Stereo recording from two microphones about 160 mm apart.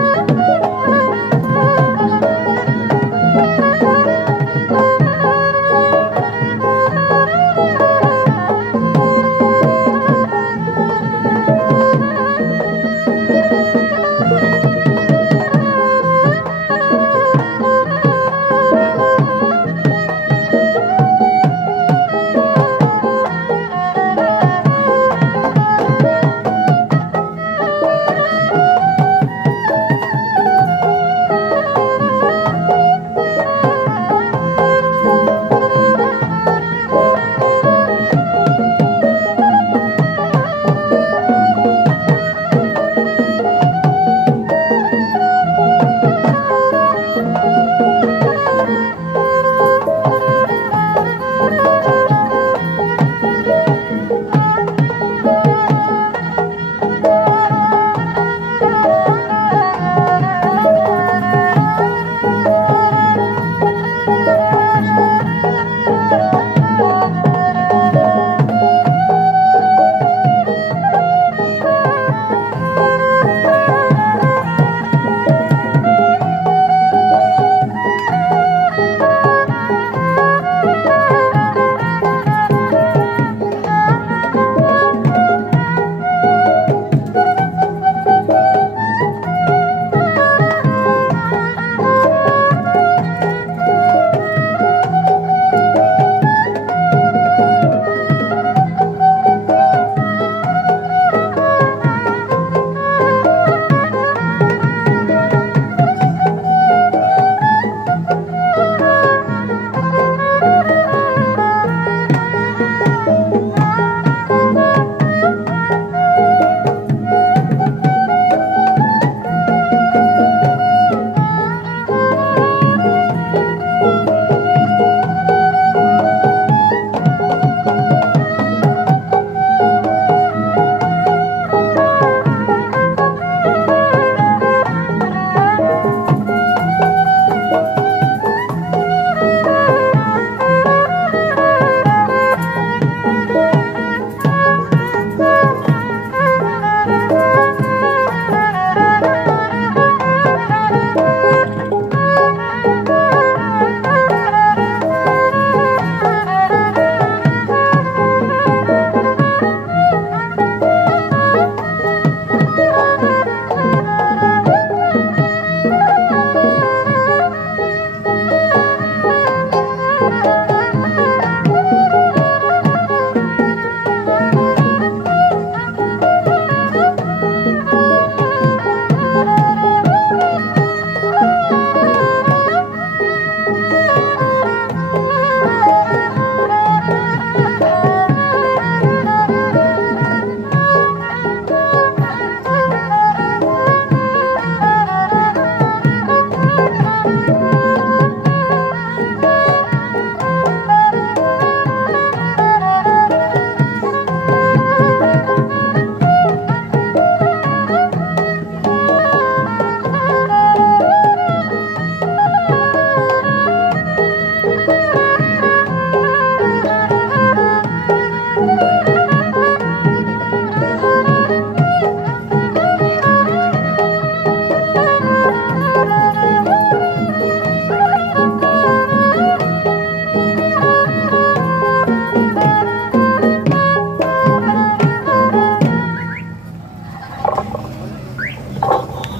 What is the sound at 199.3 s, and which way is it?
Music, 25° left (ahead or behind).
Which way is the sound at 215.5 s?
30° left (ahead or behind).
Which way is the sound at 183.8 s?
25° left (ahead or behind).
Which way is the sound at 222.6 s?
30° left (ahead or behind).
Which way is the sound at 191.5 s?
25° left (ahead or behind).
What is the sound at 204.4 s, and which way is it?
Music, 25° left (ahead or behind).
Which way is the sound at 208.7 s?
30° left (ahead or behind).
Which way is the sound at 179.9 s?
25° left (ahead or behind).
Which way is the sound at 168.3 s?
25° left (ahead or behind).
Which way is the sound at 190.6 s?
25° left (ahead or behind).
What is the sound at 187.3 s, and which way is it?
Music, 25° left (ahead or behind).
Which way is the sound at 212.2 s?
30° left (ahead or behind).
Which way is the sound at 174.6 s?
30° left (ahead or behind).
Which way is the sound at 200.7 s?
25° left (ahead or behind).